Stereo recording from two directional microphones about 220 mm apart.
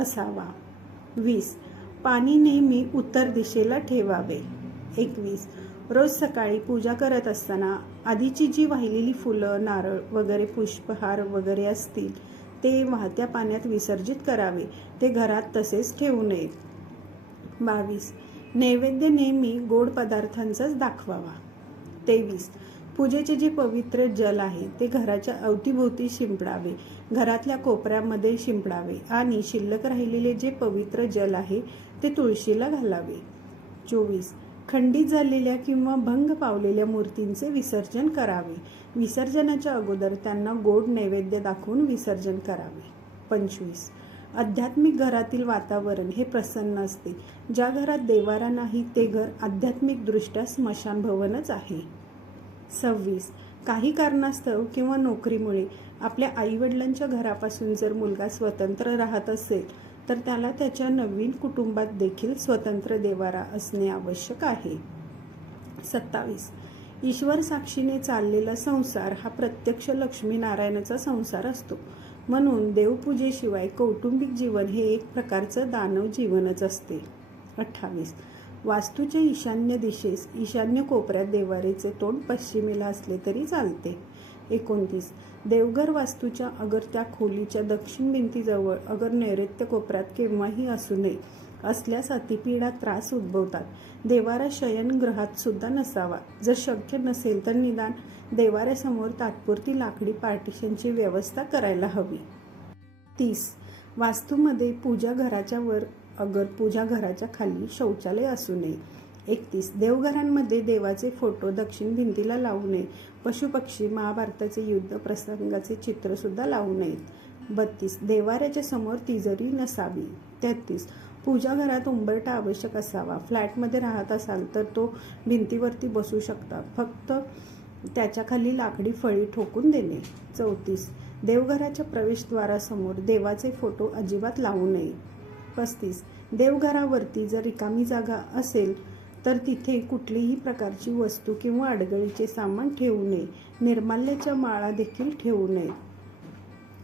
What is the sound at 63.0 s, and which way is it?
A woman's voice, 20° right (ahead or behind).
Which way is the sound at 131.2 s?
15° right (ahead or behind).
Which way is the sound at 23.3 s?
20° right (ahead or behind).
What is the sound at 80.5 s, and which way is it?
A woman's voice, 20° right (ahead or behind).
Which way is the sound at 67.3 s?
20° right (ahead or behind).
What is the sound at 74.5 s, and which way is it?
A woman's voice, 20° right (ahead or behind).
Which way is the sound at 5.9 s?
15° right (ahead or behind).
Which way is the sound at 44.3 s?
20° right (ahead or behind).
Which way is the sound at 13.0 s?
20° right (ahead or behind).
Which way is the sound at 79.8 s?
10° left (ahead or behind).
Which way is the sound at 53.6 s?
20° right (ahead or behind).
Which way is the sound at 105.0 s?
15° right (ahead or behind).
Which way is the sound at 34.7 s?
20° right (ahead or behind).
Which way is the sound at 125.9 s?
15° right (ahead or behind).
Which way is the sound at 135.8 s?
20° right (ahead or behind).